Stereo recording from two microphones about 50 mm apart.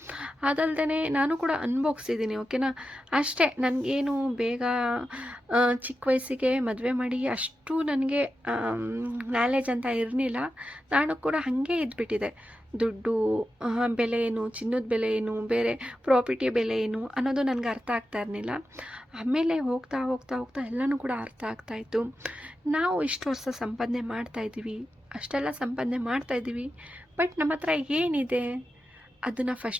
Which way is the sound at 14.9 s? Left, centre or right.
Right.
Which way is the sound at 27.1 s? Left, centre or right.
Right.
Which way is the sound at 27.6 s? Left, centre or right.
Right.